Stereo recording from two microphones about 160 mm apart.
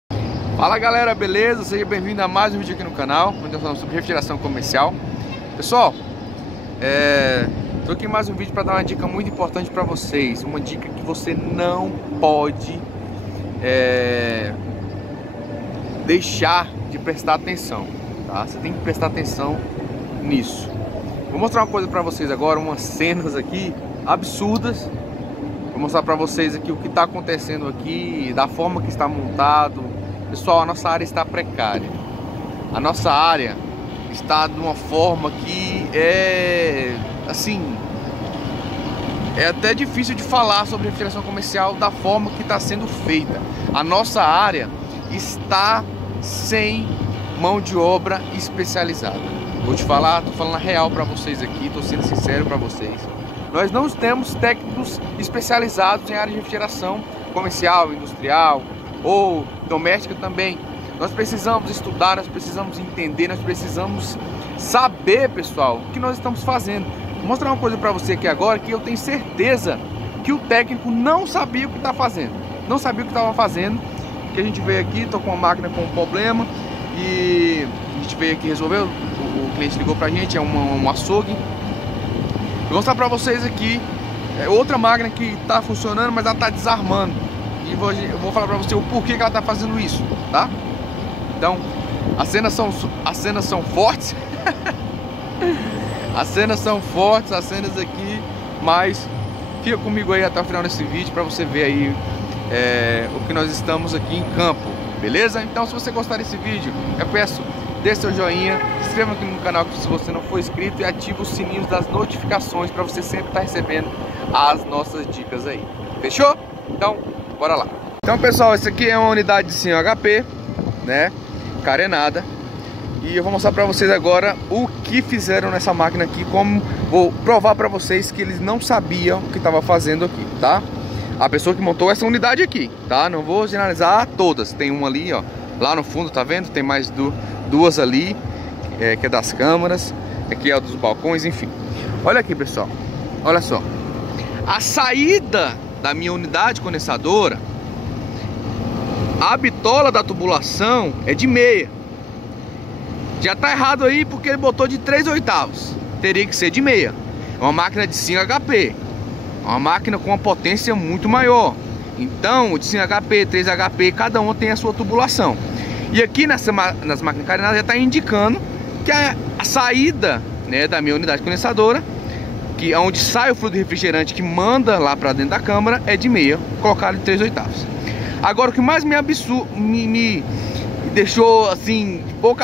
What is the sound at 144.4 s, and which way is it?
Speech, 5° right (ahead or behind).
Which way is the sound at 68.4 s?
15° right (ahead or behind).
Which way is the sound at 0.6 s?
5° right (ahead or behind).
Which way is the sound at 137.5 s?
15° right (ahead or behind).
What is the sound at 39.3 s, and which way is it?
Speech, 10° right (ahead or behind).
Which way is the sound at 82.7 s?
10° right (ahead or behind).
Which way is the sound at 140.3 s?
10° right (ahead or behind).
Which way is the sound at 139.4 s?
30° right (ahead or behind).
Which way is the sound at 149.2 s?
Centre (ahead or behind).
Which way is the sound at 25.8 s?
10° right (ahead or behind).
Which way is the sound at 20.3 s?
10° right (ahead or behind).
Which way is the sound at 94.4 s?
10° right (ahead or behind).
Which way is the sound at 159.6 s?
5° right (ahead or behind).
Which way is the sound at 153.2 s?
5° right (ahead or behind).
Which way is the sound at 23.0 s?
10° right (ahead or behind).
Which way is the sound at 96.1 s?
10° right (ahead or behind).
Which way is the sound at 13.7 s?
10° right (ahead or behind).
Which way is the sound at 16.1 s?
10° right (ahead or behind).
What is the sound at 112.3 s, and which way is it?
Speech, 10° right (ahead or behind).